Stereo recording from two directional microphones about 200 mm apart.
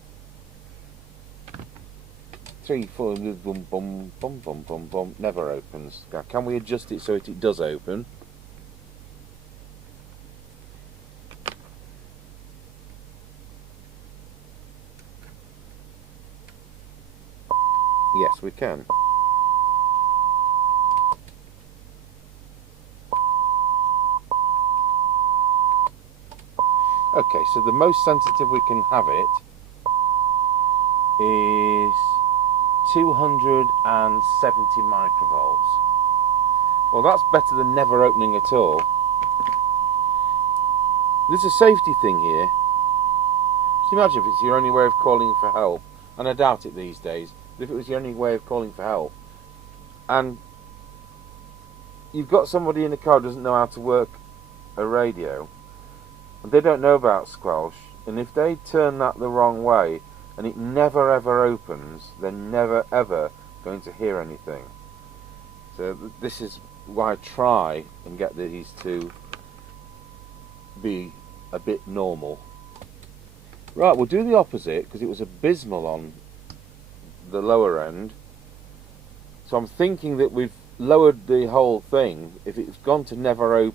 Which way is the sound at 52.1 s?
5° right (ahead or behind).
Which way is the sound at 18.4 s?
Centre (ahead or behind).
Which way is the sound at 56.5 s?
5° right (ahead or behind).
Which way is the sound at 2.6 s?
10° right (ahead or behind).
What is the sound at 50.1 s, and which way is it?
Speech, 5° right (ahead or behind).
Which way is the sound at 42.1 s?
35° right (ahead or behind).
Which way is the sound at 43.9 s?
5° right (ahead or behind).